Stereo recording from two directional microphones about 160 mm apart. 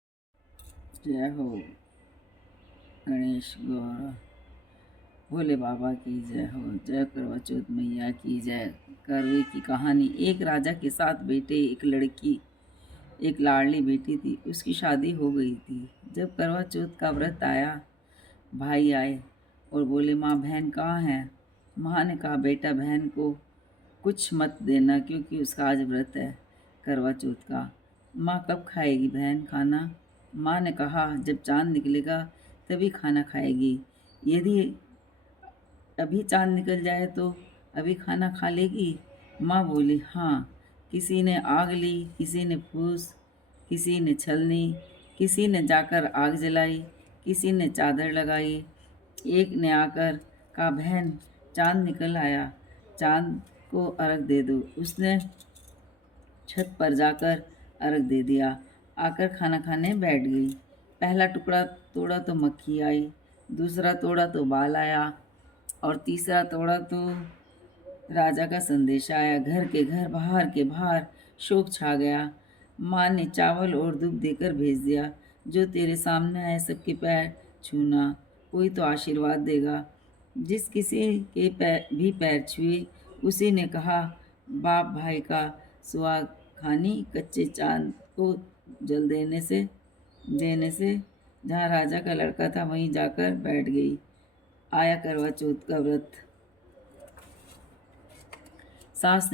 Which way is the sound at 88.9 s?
40° left (ahead or behind).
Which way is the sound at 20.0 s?
30° left (ahead or behind).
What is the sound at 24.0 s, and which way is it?
Speech, 35° left (ahead or behind).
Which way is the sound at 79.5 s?
40° left (ahead or behind).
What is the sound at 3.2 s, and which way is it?
Speech, 30° left (ahead or behind).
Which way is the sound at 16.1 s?
35° left (ahead or behind).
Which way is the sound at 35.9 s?
35° left (ahead or behind).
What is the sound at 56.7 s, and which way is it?
Speech, 40° left (ahead or behind).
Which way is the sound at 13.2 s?
35° left (ahead or behind).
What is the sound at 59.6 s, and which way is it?
Speech, 40° left (ahead or behind).